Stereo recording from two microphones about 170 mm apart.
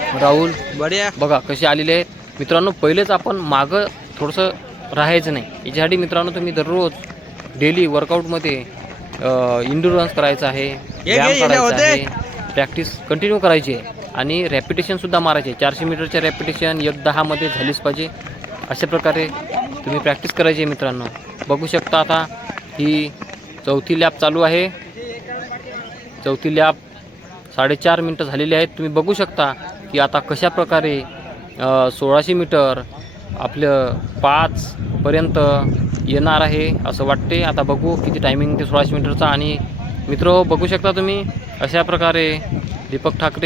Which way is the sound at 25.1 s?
50° left (ahead or behind).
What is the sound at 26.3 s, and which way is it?
A man's voice, 5° left (ahead or behind).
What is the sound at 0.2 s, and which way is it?
A man's voice, 5° left (ahead or behind).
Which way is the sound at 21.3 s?
5° left (ahead or behind).